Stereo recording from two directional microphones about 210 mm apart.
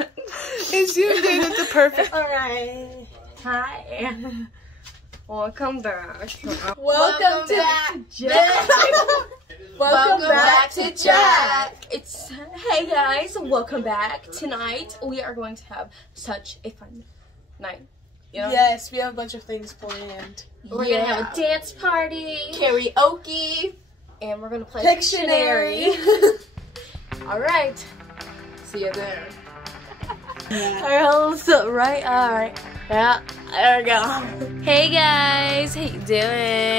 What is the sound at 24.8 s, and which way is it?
A woman's voice, 15° left (ahead or behind).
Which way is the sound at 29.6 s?
Centre (ahead or behind).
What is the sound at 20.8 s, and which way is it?
A woman's voice, 25° right (ahead or behind).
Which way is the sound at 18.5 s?
15° left (ahead or behind).